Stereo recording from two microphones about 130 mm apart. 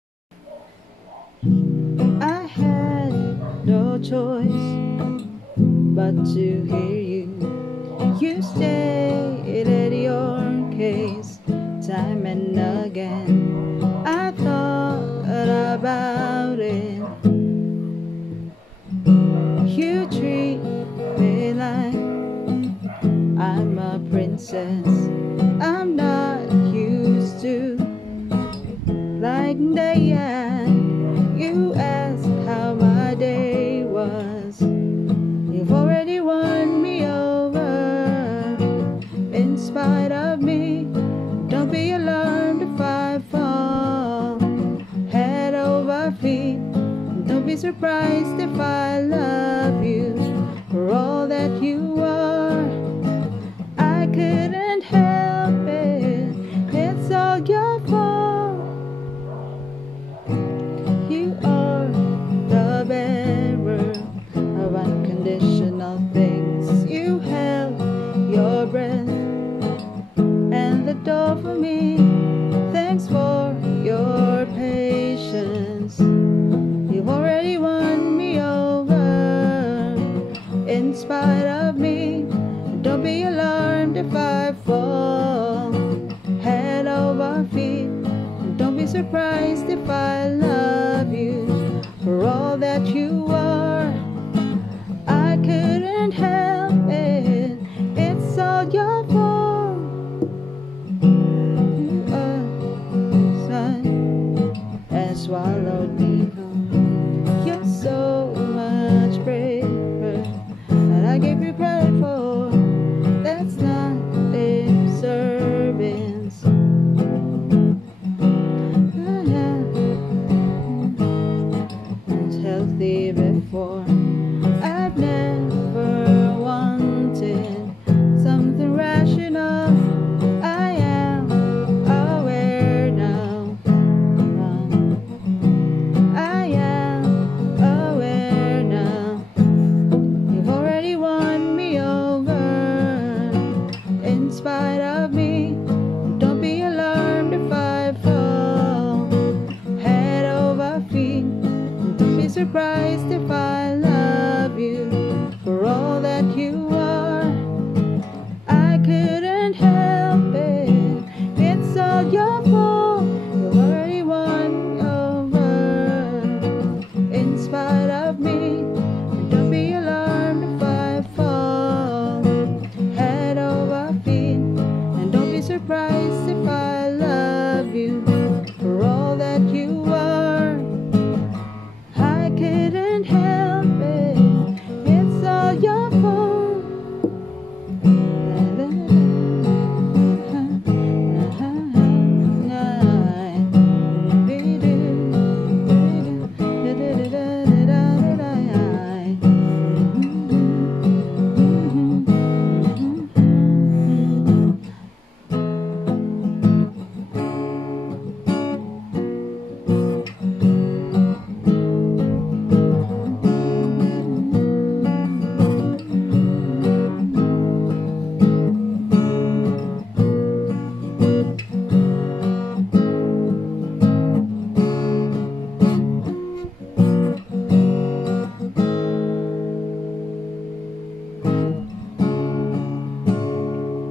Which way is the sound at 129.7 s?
30° left (ahead or behind).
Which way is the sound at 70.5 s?
Centre (ahead or behind).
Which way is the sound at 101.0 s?
35° left (ahead or behind).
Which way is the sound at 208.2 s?
30° left (ahead or behind).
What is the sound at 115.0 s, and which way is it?
Music, centre (ahead or behind).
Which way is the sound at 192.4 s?
Centre (ahead or behind).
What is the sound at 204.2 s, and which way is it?
Guitar, 30° left (ahead or behind).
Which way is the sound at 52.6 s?
35° left (ahead or behind).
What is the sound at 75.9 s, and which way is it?
Music, 35° left (ahead or behind).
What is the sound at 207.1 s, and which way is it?
Guitar, 30° left (ahead or behind).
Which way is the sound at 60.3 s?
30° left (ahead or behind).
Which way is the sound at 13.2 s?
30° left (ahead or behind).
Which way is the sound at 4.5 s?
30° left (ahead or behind).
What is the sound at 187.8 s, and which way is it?
Music, 30° left (ahead or behind).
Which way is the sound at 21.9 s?
30° left (ahead or behind).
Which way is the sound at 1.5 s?
30° left (ahead or behind).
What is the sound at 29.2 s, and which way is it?
Music, centre (ahead or behind).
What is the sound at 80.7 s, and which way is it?
Music, centre (ahead or behind).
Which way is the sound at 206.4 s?
35° left (ahead or behind).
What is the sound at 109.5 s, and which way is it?
Music, 25° left (ahead or behind).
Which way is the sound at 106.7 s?
30° left (ahead or behind).